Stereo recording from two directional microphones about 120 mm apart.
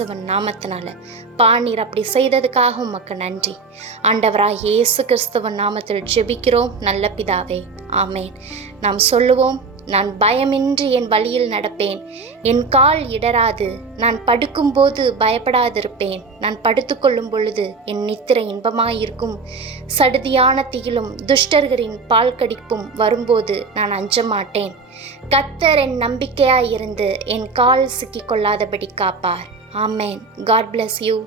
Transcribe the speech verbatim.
நாமத்தினால பாநீர் அப்படி செய்ததுக்காக உமக்கு நன்றி. ஆண்டவராய் இயேசு கிறிஸ்துவின் நாமத்தில் ஜெபிக்கிறோம் நல்ல பிதாவே, ஆமேன். நாம் சொல்லுவோம், நான் பயமின்றி என் வழியில் நடப்பேன், என் கால் இடராது, நான் படுக்கும்போது பயப்படாதிருப்பேன், நான் படுத்துக்கொள்ளும் பொழுது என் நித்திரை இன்பமாயிருக்கும், சடுதியான திகிலும் துஷ்டர்களின் பால் கடிப்பும் வரும்போது நான் அஞ்ச மாட்டேன். கர்த்தர் என் நம்பிக்கையாயிருந்து என் கால் சிக்கிக்கொள்ளாதபடி காப்பார். ஆமேன். God bless you.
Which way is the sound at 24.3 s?
60° right (ahead or behind).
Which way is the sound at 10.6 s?
30° right (ahead or behind).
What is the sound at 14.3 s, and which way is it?
A woman's voice, 45° right (ahead or behind).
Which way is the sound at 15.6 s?
50° right (ahead or behind).